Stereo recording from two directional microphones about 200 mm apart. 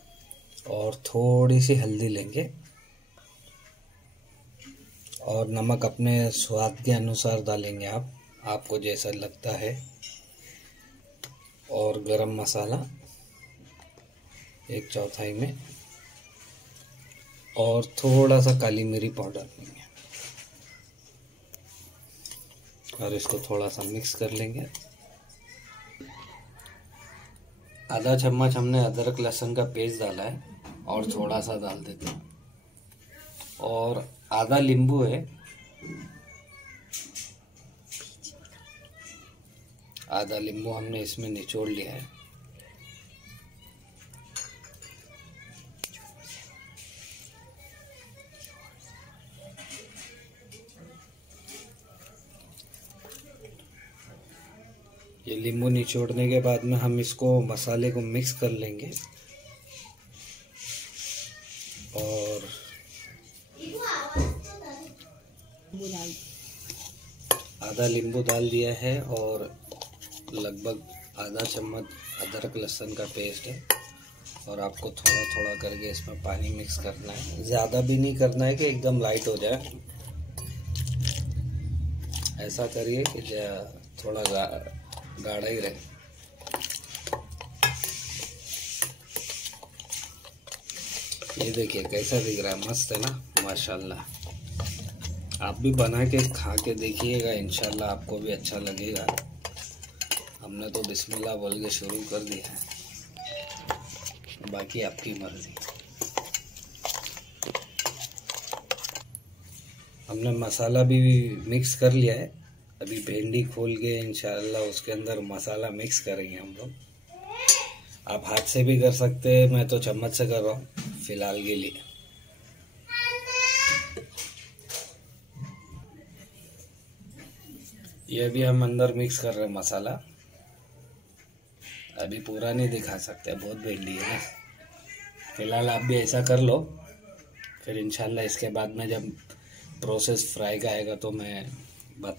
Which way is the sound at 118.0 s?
35° right (ahead or behind).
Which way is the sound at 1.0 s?
25° right (ahead or behind).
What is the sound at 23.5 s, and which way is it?
Speech, 25° right (ahead or behind).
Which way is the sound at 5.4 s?
25° right (ahead or behind).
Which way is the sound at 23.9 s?
25° right (ahead or behind).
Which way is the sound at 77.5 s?
20° right (ahead or behind).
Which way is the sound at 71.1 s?
20° right (ahead or behind).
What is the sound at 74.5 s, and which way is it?
A man's voice, 25° right (ahead or behind).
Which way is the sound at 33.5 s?
20° right (ahead or behind).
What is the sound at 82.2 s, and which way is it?
A man's voice, 20° right (ahead or behind).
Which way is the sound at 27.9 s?
20° right (ahead or behind).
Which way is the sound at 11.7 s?
35° right (ahead or behind).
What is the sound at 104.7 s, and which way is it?
Speech, 25° right (ahead or behind).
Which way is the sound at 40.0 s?
20° right (ahead or behind).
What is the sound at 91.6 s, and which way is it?
Speech, 15° right (ahead or behind).